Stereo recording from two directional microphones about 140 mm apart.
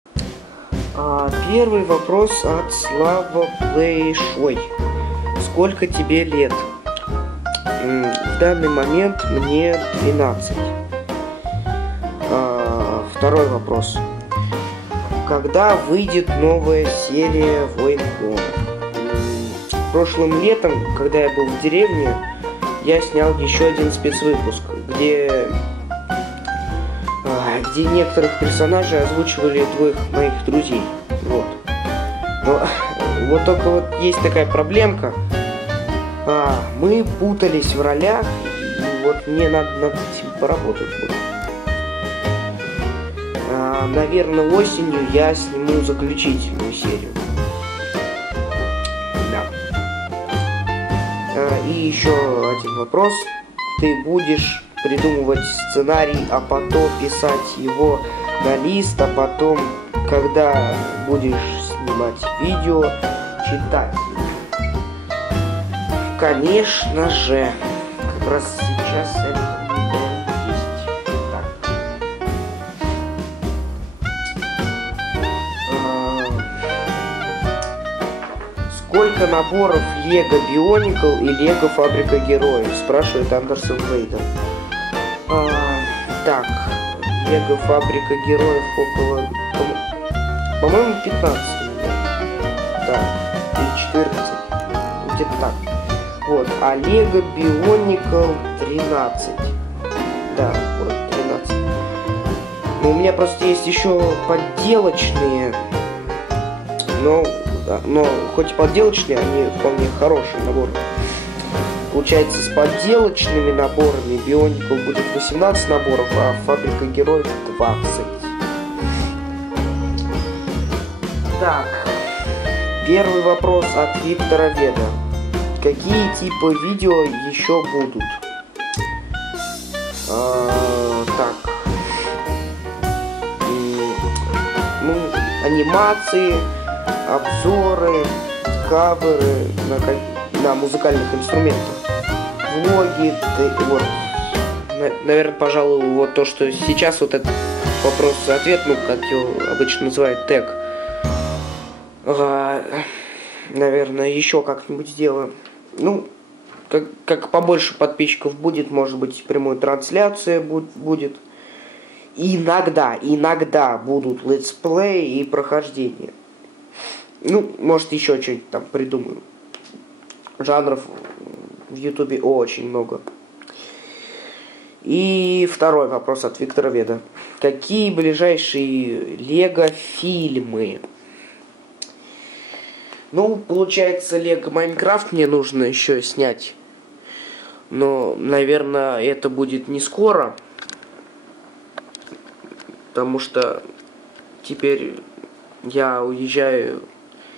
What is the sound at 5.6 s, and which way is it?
Speech, 15° right (ahead or behind).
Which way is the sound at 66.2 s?
10° right (ahead or behind).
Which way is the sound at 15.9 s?
15° right (ahead or behind).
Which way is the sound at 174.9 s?
15° right (ahead or behind).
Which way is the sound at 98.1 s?
15° right (ahead or behind).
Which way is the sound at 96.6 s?
20° right (ahead or behind).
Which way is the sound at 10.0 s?
20° right (ahead or behind).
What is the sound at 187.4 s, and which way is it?
Speech, 20° right (ahead or behind).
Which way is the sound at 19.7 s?
15° right (ahead or behind).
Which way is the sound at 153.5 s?
15° right (ahead or behind).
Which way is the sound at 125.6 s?
15° right (ahead or behind).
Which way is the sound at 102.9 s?
15° right (ahead or behind).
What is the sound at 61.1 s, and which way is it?
Speech, 15° right (ahead or behind).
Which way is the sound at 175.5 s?
15° right (ahead or behind).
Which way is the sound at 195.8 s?
25° right (ahead or behind).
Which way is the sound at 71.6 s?
Centre (ahead or behind).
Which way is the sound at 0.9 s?
35° right (ahead or behind).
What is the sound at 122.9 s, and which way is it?
Speech, 15° right (ahead or behind).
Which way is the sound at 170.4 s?
20° right (ahead or behind).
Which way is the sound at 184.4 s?
20° right (ahead or behind).